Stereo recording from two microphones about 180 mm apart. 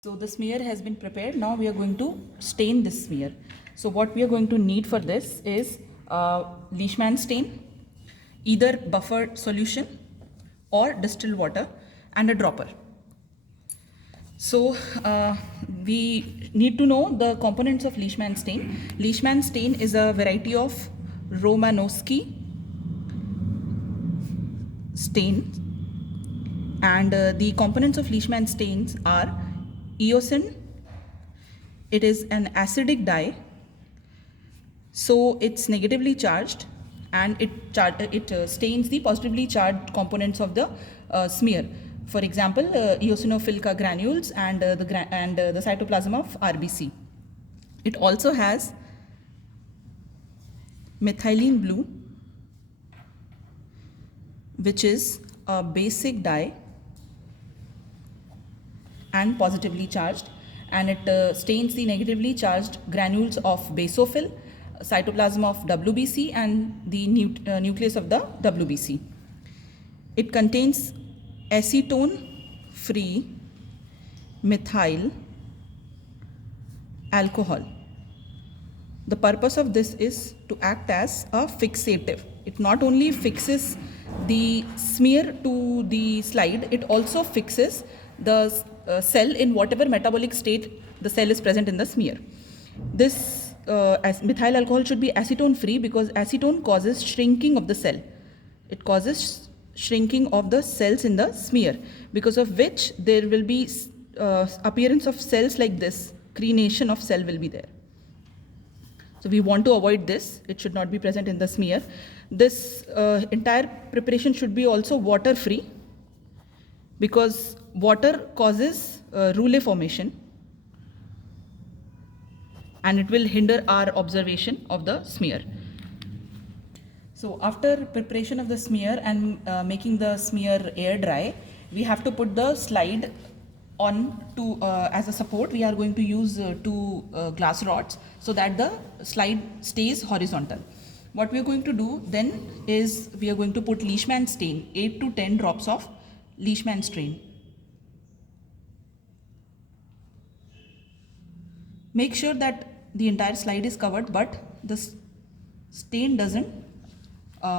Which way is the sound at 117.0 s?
60° left (ahead or behind).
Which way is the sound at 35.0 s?
60° left (ahead or behind).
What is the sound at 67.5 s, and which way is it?
A woman's voice, 50° left (ahead or behind).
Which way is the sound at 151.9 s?
50° left (ahead or behind).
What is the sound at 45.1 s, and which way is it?
A woman's voice, 45° left (ahead or behind).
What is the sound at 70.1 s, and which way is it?
A woman's voice, 60° left (ahead or behind).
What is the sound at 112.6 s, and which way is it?
Speech, 50° left (ahead or behind).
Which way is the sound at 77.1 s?
55° left (ahead or behind).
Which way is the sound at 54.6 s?
60° left (ahead or behind).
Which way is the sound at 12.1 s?
90° left.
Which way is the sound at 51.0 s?
60° left (ahead or behind).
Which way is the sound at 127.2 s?
35° left (ahead or behind).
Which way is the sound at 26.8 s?
65° left (ahead or behind).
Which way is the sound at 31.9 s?
65° left (ahead or behind).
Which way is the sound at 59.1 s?
50° left (ahead or behind).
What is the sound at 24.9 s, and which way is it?
Speech, 65° left (ahead or behind).